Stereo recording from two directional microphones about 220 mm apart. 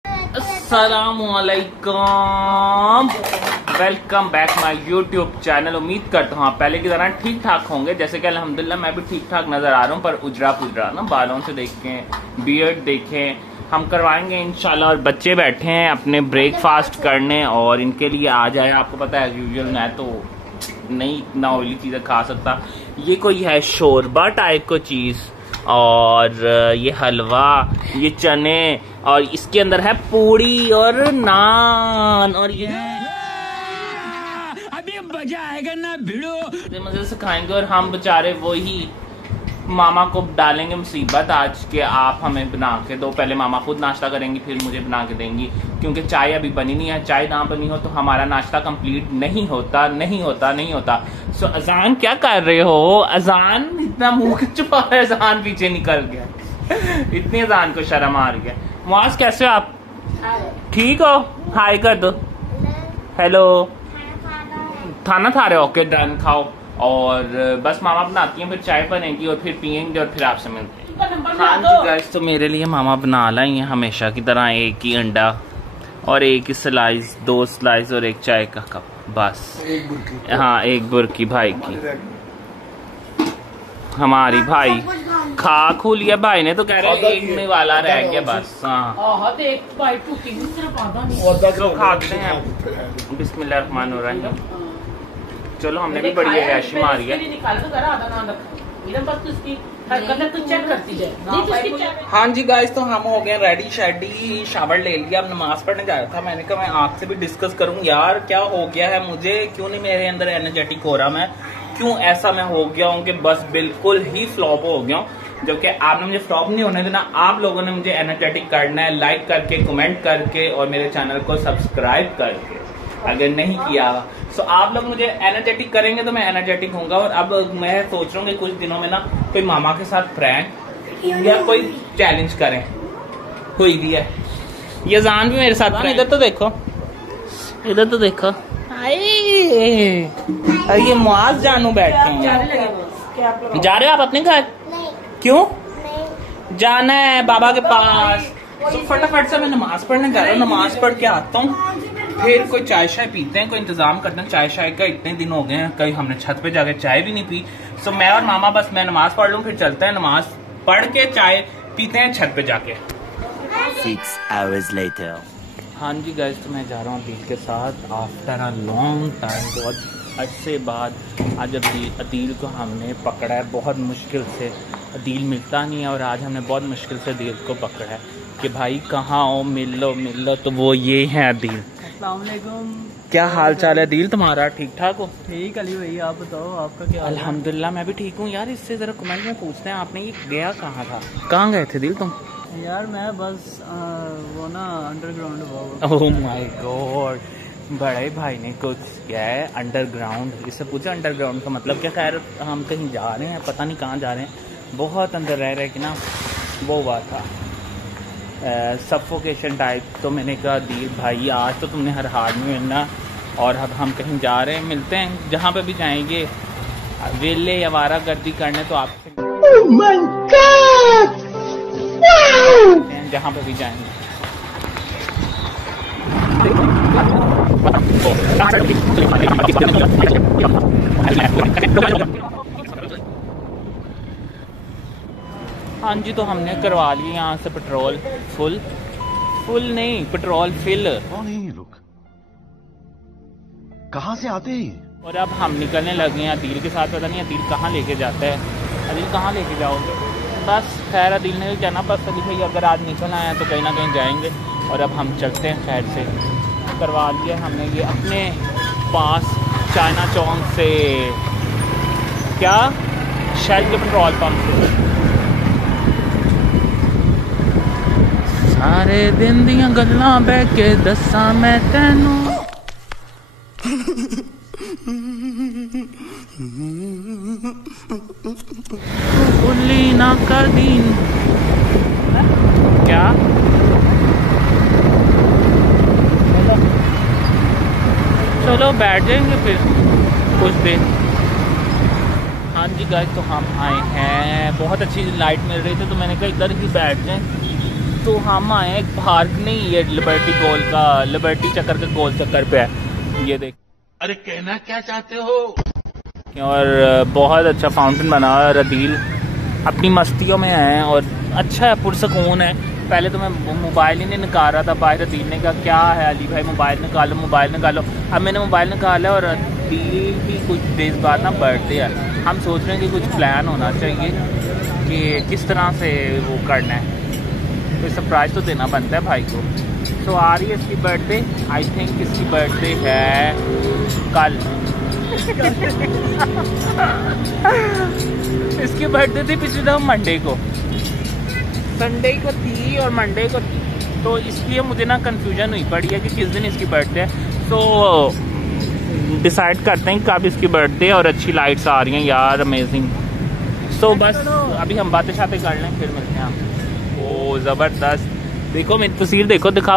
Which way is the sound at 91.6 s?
Centre (ahead or behind).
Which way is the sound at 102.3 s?
5° left (ahead or behind).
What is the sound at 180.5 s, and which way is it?
Speech, 5° right (ahead or behind).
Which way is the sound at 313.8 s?
Centre (ahead or behind).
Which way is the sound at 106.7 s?
15° left (ahead or behind).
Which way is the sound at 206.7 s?
15° left (ahead or behind).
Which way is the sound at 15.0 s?
Centre (ahead or behind).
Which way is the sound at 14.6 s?
25° left (ahead or behind).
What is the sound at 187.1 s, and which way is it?
Speech, 5° left (ahead or behind).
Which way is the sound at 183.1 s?
15° right (ahead or behind).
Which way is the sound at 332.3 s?
Centre (ahead or behind).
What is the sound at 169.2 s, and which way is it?
Speech, 10° left (ahead or behind).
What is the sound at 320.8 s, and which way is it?
Speech, centre (ahead or behind).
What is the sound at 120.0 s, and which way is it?
A man's voice, 10° left (ahead or behind).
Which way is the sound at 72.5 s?
5° right (ahead or behind).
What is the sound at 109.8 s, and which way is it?
A man's voice, 15° left (ahead or behind).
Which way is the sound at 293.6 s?
Centre (ahead or behind).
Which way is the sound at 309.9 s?
15° left (ahead or behind).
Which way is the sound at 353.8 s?
5° left (ahead or behind).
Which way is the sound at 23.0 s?
20° left (ahead or behind).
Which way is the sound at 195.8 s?
Centre (ahead or behind).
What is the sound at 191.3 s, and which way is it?
Speech, 15° right (ahead or behind).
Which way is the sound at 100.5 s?
10° right (ahead or behind).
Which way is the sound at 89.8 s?
25° right (ahead or behind).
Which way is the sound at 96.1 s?
Centre (ahead or behind).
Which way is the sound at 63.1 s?
10° right (ahead or behind).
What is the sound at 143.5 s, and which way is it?
A woman's voice, 5° right (ahead or behind).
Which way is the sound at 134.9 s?
5° right (ahead or behind).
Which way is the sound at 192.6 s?
15° left (ahead or behind).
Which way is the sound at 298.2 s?
10° left (ahead or behind).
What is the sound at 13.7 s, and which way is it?
Speech, 10° left (ahead or behind).